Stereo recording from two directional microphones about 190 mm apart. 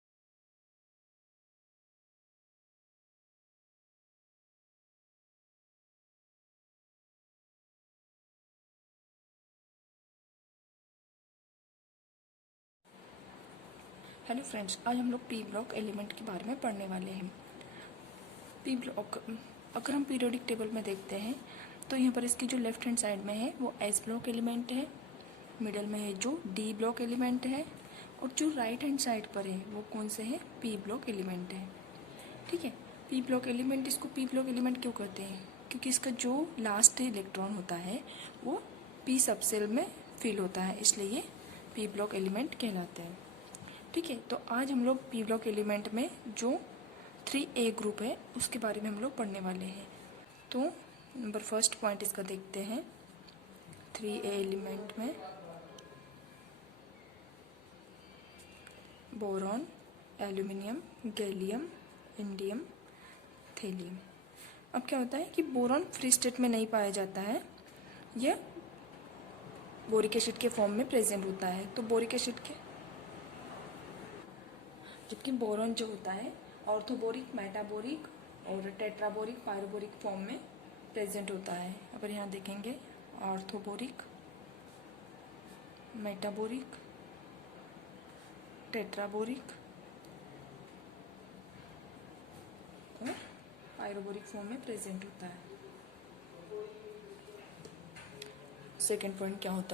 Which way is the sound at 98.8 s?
35° right (ahead or behind).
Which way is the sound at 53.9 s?
50° right (ahead or behind).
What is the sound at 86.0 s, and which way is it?
A woman's voice, 40° right (ahead or behind).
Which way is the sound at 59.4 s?
45° right (ahead or behind).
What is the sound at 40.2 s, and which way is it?
A woman's voice, 50° right (ahead or behind).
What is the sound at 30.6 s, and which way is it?
A woman's voice, 50° right (ahead or behind).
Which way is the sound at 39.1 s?
45° right (ahead or behind).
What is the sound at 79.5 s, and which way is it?
A woman's voice, 50° right (ahead or behind).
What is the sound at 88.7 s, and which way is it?
A woman's voice, 40° right (ahead or behind).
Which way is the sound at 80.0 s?
45° right (ahead or behind).